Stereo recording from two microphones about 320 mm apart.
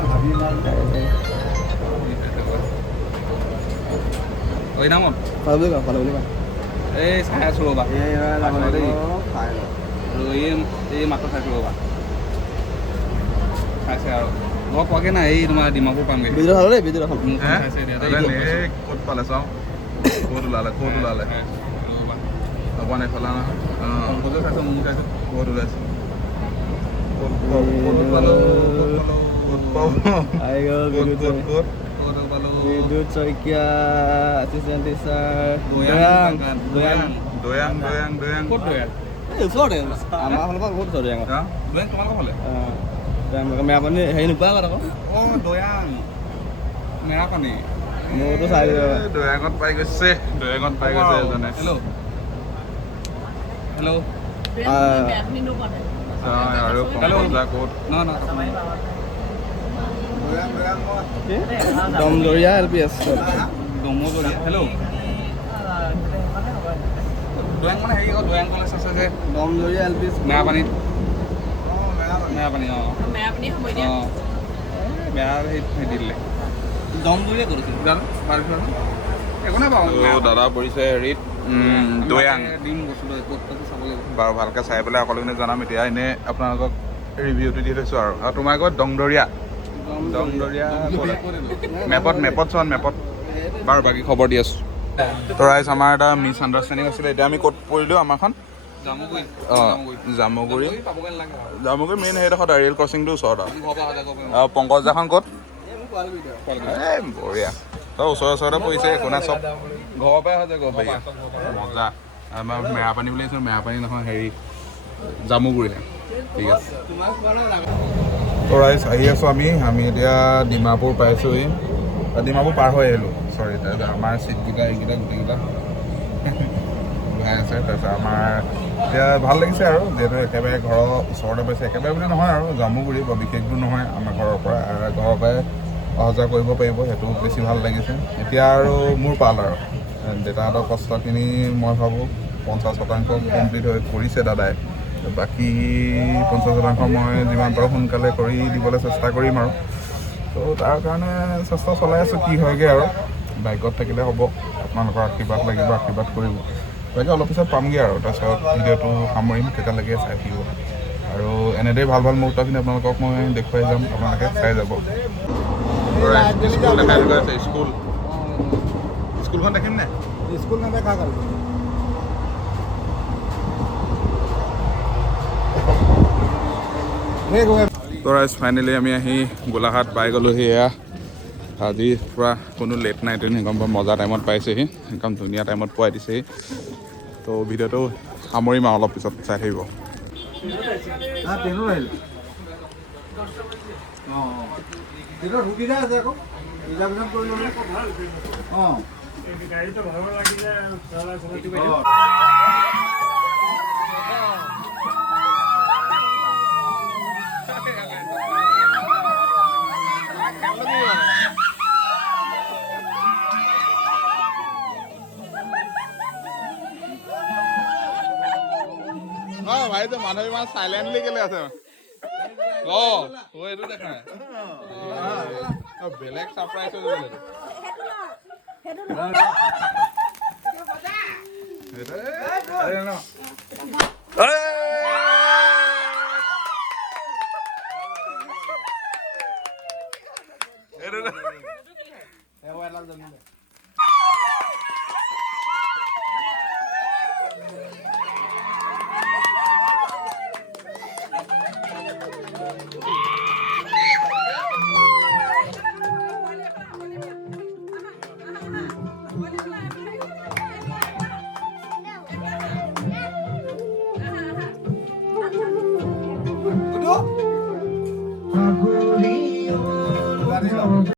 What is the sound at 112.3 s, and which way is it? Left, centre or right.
Speech, centre.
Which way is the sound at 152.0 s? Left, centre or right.
Centre.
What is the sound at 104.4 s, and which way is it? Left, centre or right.
A man's voice, centre.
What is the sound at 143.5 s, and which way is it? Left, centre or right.
Speech, centre.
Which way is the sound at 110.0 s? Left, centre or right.
Left.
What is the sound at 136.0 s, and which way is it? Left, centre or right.
Speech, centre.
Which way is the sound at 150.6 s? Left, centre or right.
Centre.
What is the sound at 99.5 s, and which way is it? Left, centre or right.
Speech, left.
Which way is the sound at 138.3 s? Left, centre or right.
Centre.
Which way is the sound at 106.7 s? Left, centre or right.
Centre.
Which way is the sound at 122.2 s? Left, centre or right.
Centre.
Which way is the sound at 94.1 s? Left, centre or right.
Centre.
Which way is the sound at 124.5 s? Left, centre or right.
Centre.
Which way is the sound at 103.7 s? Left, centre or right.
Left.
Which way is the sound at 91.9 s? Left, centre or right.
Centre.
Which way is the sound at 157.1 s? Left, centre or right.
Centre.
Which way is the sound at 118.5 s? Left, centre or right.
Centre.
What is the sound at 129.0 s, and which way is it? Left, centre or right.
Speech, centre.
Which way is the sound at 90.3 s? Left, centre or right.
Centre.